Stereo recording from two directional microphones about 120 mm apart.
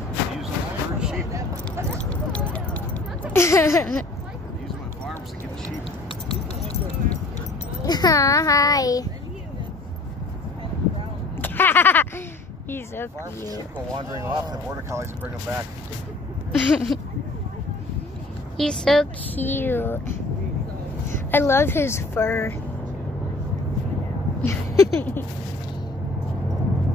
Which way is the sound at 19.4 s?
15° left (ahead or behind).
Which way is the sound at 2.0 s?
10° left (ahead or behind).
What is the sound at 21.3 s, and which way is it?
A woman's voice, 20° left (ahead or behind).